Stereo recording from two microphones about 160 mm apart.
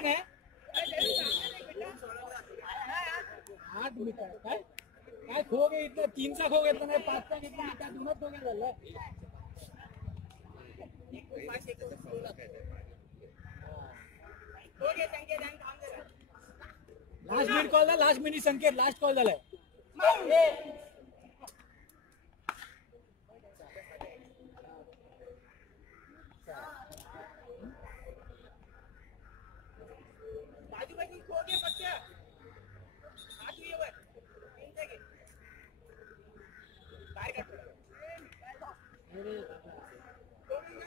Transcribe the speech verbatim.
आठ मीटर काय काय खो गए इतना तीन सा खो घेतला नाही पाच सा घेतला आता दोनच खो गए झालं लास्ट मिनिट कॉल झाला लास्ट मिनिट संकेत लास्ट कॉल झालाय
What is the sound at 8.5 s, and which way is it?
Speech, 40° right (ahead or behind).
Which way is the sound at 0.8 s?
Centre (ahead or behind).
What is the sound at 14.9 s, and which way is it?
Speech, 75° right (ahead or behind).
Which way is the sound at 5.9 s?
60° right (ahead or behind).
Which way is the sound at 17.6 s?
70° right (ahead or behind).